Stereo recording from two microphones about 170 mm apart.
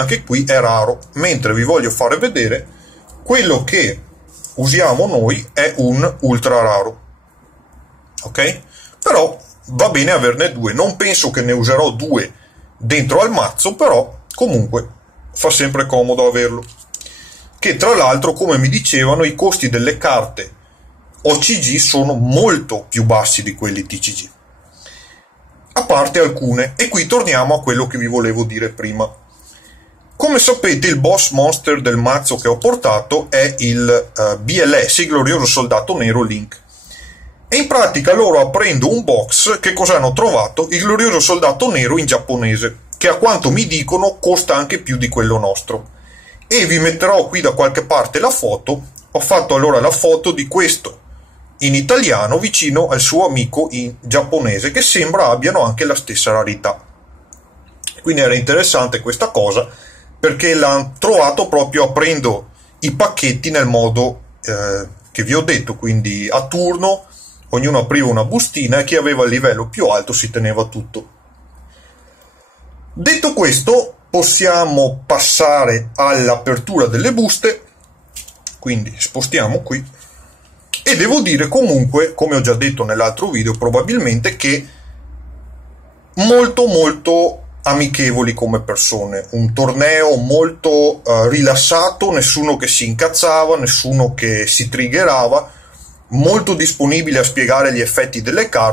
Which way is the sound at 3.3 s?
20° right (ahead or behind).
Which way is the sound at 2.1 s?
10° right (ahead or behind).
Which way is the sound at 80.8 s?
5° right (ahead or behind).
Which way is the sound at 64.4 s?
10° left (ahead or behind).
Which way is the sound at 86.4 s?
10° right (ahead or behind).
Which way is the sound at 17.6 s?
15° right (ahead or behind).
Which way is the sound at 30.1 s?
10° right (ahead or behind).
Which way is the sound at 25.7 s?
15° right (ahead or behind).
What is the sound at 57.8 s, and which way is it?
Speech, 15° right (ahead or behind).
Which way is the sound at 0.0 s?
10° left (ahead or behind).